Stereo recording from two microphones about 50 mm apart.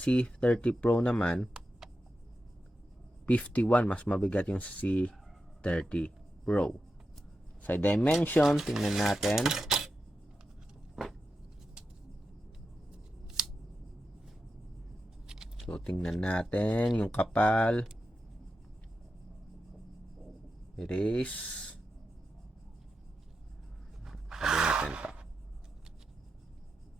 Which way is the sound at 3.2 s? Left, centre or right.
Left.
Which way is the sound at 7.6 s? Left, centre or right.
Left.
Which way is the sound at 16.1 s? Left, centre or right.
Left.